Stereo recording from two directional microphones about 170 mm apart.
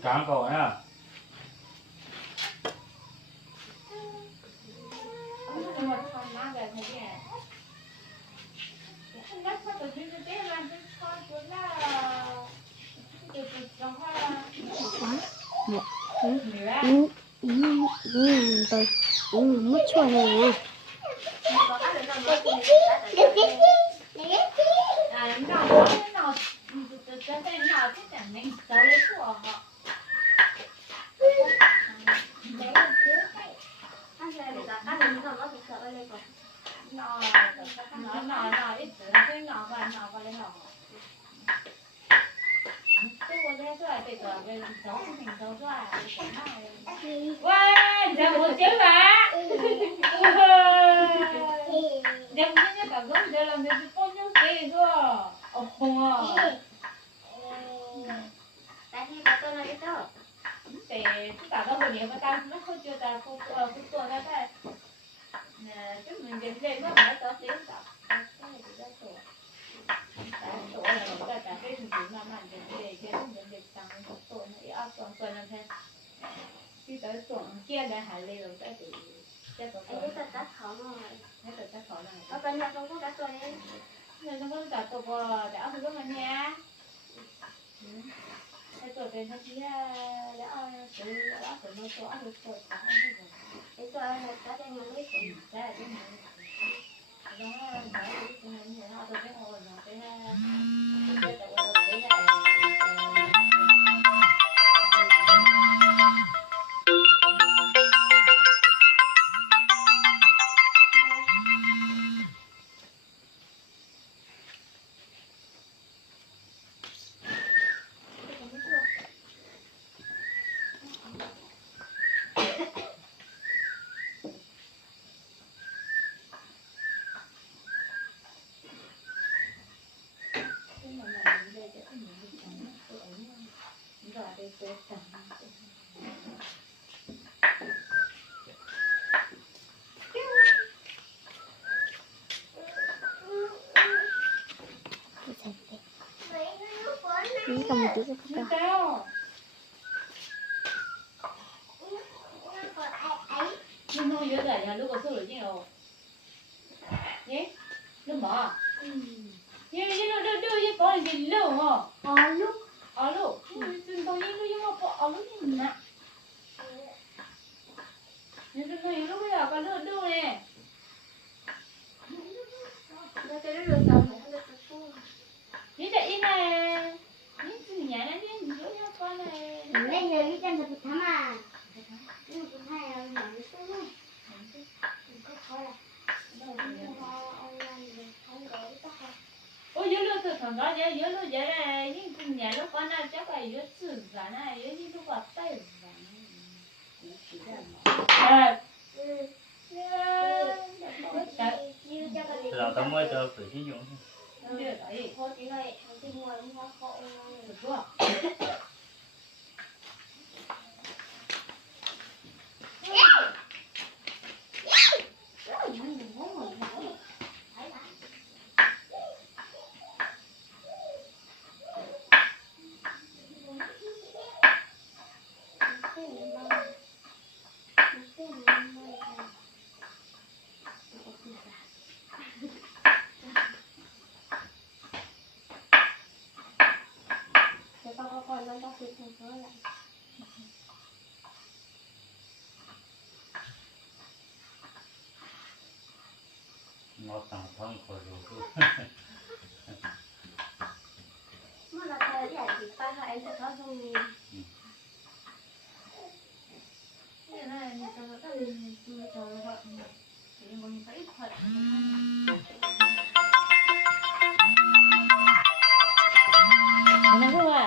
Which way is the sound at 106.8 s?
50° left (ahead or behind).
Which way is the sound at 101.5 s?
50° left (ahead or behind).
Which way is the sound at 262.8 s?
50° left (ahead or behind).